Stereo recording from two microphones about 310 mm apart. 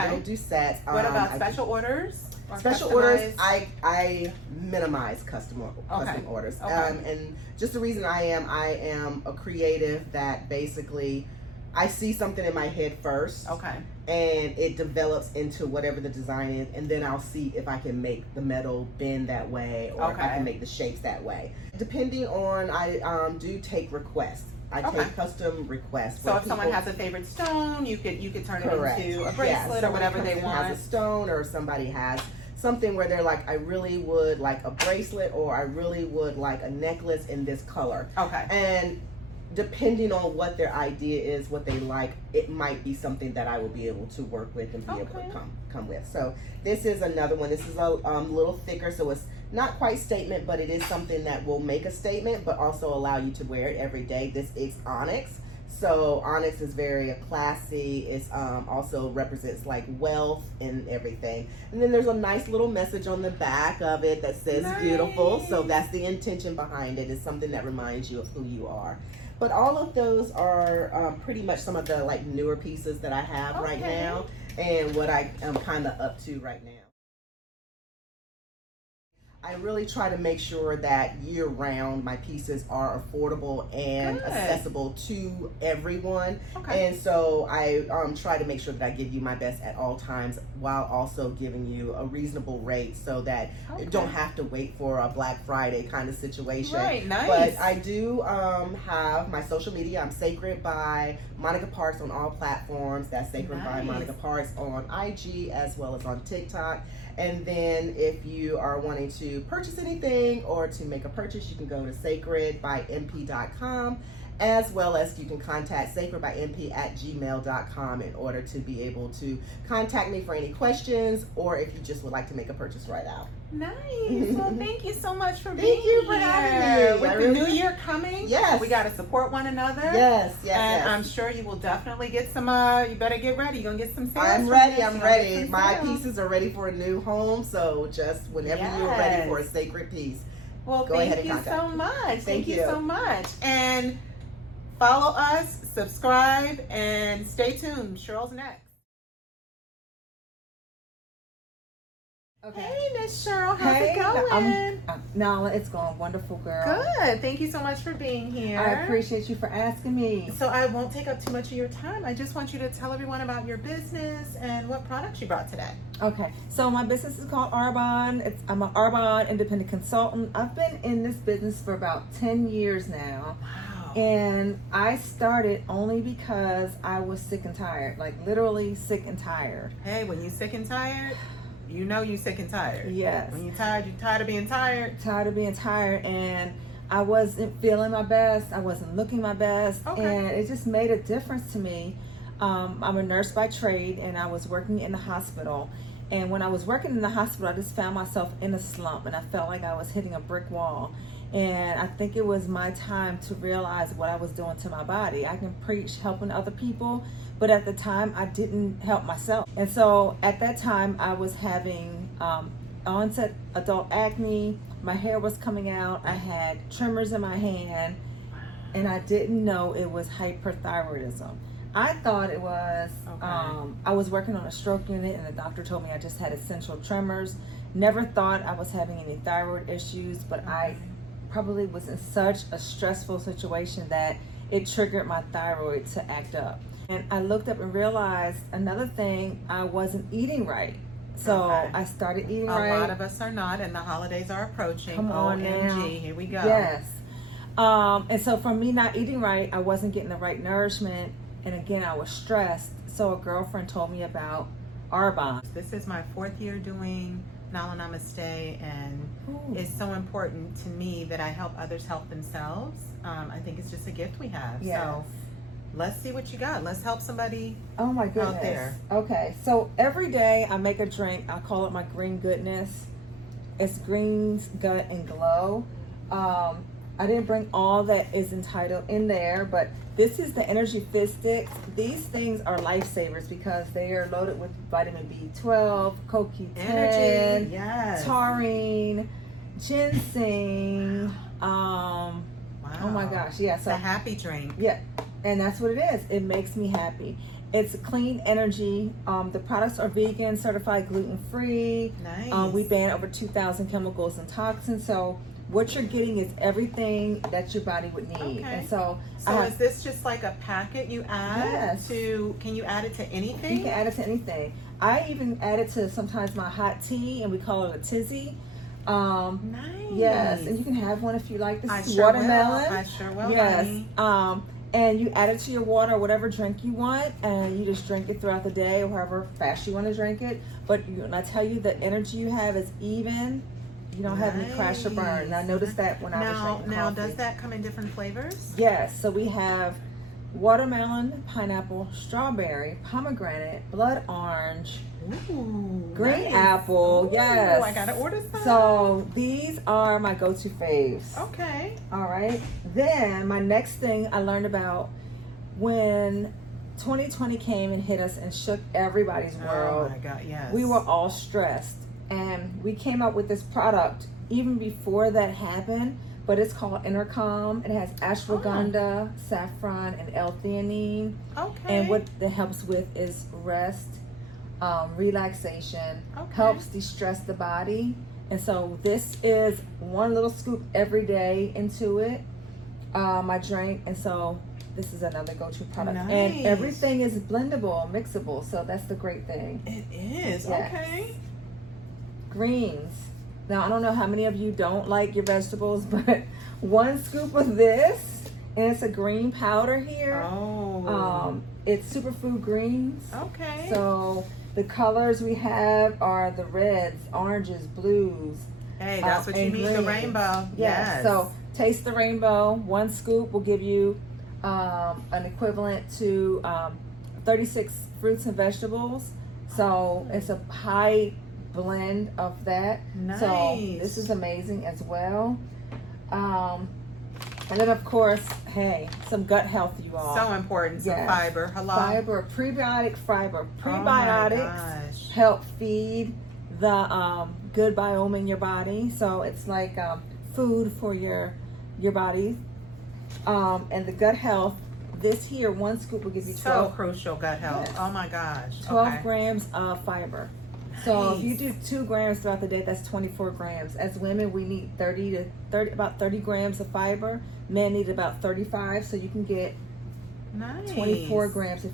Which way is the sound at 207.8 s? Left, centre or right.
Centre.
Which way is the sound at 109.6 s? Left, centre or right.
Centre.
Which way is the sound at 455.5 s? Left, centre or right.
Centre.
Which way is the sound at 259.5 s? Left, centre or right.
Centre.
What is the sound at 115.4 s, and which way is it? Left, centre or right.
Speech, centre.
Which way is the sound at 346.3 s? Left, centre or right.
Centre.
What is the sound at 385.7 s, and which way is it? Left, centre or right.
A woman's voice, centre.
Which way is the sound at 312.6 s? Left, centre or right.
Centre.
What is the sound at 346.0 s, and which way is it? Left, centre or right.
A woman's voice, centre.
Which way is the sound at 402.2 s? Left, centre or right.
Centre.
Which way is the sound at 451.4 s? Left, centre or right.
Centre.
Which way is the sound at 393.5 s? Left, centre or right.
Centre.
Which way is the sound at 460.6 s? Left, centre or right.
Centre.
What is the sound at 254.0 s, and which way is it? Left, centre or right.
A woman's voice, centre.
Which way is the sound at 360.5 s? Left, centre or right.
Centre.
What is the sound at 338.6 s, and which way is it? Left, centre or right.
A woman's voice, centre.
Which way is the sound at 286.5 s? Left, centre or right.
Centre.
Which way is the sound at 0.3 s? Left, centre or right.
Centre.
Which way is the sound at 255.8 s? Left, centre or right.
Centre.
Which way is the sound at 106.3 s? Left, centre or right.
Centre.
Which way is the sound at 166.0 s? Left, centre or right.
Centre.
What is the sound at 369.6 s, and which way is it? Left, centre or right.
A woman's voice, centre.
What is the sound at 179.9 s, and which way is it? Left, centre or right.
A woman's voice, centre.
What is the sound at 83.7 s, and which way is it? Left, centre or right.
Speech, centre.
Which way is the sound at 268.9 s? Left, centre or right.
Centre.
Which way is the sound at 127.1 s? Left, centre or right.
Centre.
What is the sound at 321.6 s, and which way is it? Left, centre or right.
A woman's voice, centre.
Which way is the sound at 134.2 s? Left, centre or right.
Centre.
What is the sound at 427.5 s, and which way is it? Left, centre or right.
Speech, centre.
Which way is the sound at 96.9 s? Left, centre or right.
Centre.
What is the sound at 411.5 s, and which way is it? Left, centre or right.
Speech, centre.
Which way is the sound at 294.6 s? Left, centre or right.
Centre.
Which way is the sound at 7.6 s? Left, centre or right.
Centre.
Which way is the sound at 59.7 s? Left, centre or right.
Centre.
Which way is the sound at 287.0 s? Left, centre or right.
Centre.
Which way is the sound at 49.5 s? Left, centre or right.
Centre.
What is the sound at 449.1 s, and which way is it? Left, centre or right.
A woman's voice, centre.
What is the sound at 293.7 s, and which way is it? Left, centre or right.
A woman's voice, centre.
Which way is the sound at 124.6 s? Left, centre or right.
Centre.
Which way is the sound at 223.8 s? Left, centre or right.
Centre.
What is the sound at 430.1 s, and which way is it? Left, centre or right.
A woman's voice, centre.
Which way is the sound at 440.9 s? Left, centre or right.
Centre.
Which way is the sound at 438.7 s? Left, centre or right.
Centre.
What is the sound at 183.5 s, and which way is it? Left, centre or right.
A woman's voice, centre.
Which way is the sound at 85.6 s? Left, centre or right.
Centre.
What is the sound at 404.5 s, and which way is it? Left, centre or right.
Speech, centre.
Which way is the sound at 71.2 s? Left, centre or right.
Centre.